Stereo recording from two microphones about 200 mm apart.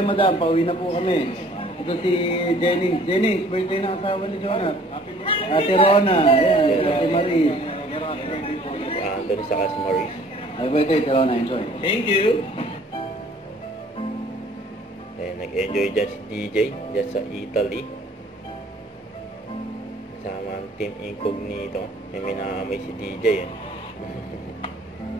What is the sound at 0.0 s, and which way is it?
Speech, 25° left (ahead or behind).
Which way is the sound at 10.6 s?
30° left (ahead or behind).